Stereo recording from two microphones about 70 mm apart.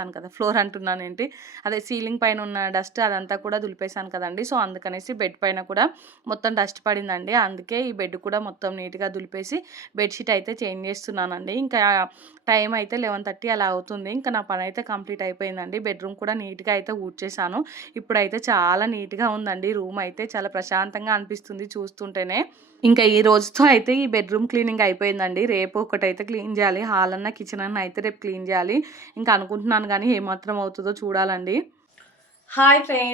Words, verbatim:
కదా, ఫ్లోర్ అంటున్నాను ఏంటి, అదే సీలింగ్ పైన ఉన్న డస్ట్ అదంతా కూడా దులిపేశాను కదండి. సో అందుకనేసి బెడ్ పైన కూడా మొత్తం డస్ట్ పడిందండి. అందుకే ఈ బెడ్ కూడా మొత్తం నీట్గా దులిపేసి బెడ్షీట్ అయితే చేంజ్ చేస్తున్నానండి. ఇంకా టైం అయితే లెవెన్ థర్టీ అలా అవుతుంది. ఇంకా నా పని అయితే కంప్లీట్ అయిపోయిందండి. బెడ్రూమ్ కూడా నీట్గా అయితే ఊడ్చేసాను. ఇప్పుడైతే చాలా నీట్గా ఉందండి. రూమ్ అయితే చాలా ప్రశాంతంగా అనిపిస్తుంది చూస్తుంటేనే. ఇంకా ఈ రోజుతో అయితే ఈ బెడ్రూమ్ క్లీనింగ్ అయిపోయిందండి. రేపు ఒకటైతే క్లీన్ చేయాలి, హాల్ అన్న కిచెన్ అన్న అయితే రేపు క్లీన్ చేయాలి. ఇంకా అనుకుంటున్నాను కానీ ఏమాత్రం అవుతుందో చూడాలండి. Hi friends.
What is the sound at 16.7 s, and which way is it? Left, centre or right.
A woman's voice, right.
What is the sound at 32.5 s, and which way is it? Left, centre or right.
A woman's voice, left.